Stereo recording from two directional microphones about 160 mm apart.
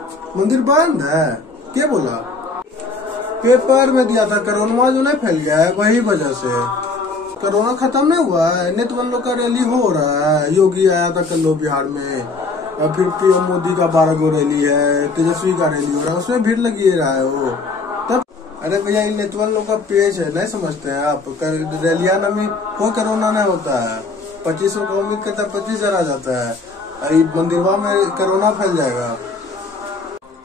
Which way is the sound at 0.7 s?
20° right (ahead or behind).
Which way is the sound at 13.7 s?
20° right (ahead or behind).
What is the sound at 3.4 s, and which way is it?
Speech, 20° right (ahead or behind).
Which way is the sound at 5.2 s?
20° right (ahead or behind).